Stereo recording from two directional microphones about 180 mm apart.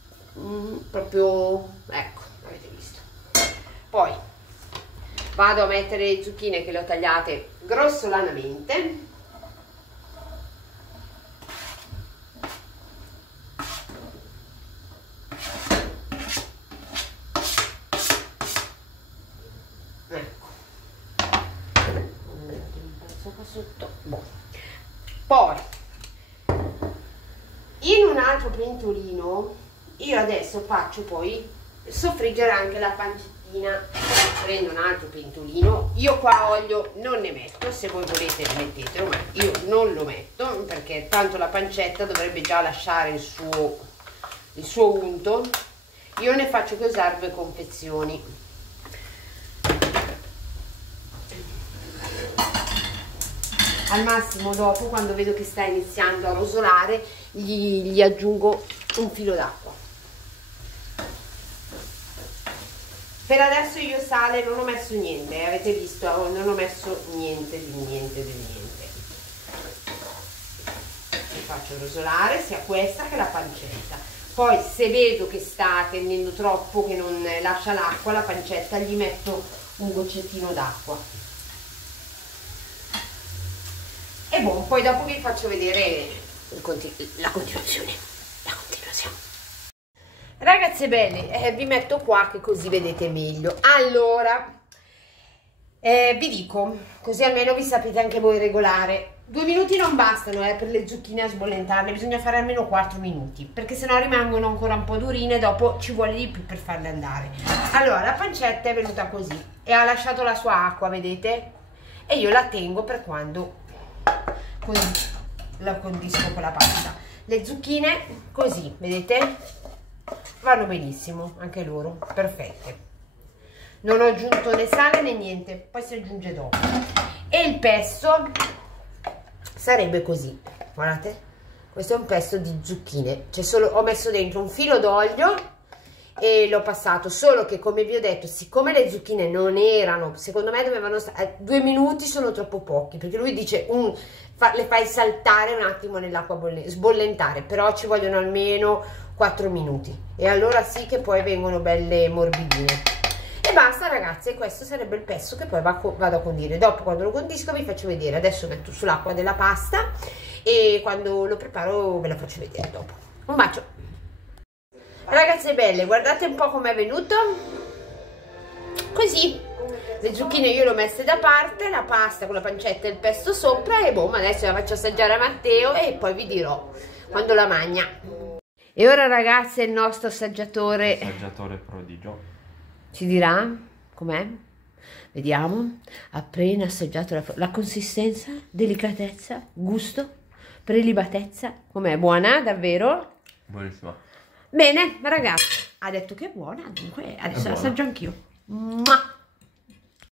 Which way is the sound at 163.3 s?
10° left (ahead or behind).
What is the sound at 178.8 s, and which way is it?
Speech, 5° left (ahead or behind).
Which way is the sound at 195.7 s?
Centre (ahead or behind).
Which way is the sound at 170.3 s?
25° left (ahead or behind).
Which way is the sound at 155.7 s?
15° left (ahead or behind).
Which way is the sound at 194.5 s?
10° left (ahead or behind).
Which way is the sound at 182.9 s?
5° left (ahead or behind).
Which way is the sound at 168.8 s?
25° left (ahead or behind).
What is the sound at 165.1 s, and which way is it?
A woman's voice, 15° left (ahead or behind).